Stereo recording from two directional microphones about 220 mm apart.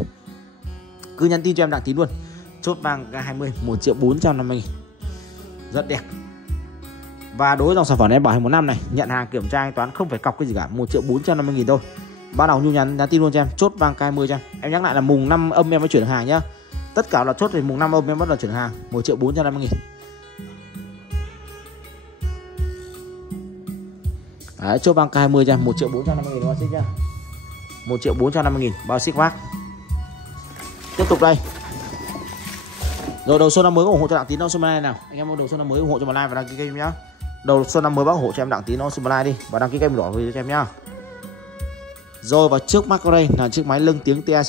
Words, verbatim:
Cứ nhắn tin cho em Đặng Tín luôn. Chốt vàng K hai mươi một triệu bốn trăm năm mươi nghìn. Rất đẹp. Và đối với dòng sản phẩm em bảo hành một năm này, nhận hàng kiểm tra thanh toán không phải cọc cái gì cả, một triệu bốn trăm năm mươi nghìn thôi. Bác nào nhu nhắn nhắn tin luôn cho em, chốt vàng K hai mươi cho em. Em nhắc lại là mùng năm âm em mới chuyển hàng nhá. Tất cả là chốt về mùng năm âm em bắt đầu chuyển hàng, một triệu bốn trăm năm mươi nghìn. Đấy, chốt vàng K hai mươi cho em, một triệu bốn trăm năm mươi nghìn bác sĩ nhá. một triệu bốn trăm năm mươi nghìn bao ship khoác. Tiếp tục đây. Rồi đầu xuân năm mới ủng hộ cho Đặng Tín nó Super Like nào. Anh em mua đầu xuân năm mới ủng hộ cho một like và đăng ký kênh nhá. Đầu xuân năm mới bác ủng hộ cho em Đặng Tín nó Super Like đi và đăng ký kênh đỏ về cho em nhá. Rồi và trước mắt có đây là chiếc máy lưng tiếng T I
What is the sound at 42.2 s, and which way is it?
A man's voice, 15° left (ahead or behind).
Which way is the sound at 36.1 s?
20° left (ahead or behind).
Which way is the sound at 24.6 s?
20° left (ahead or behind).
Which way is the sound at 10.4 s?
20° left (ahead or behind).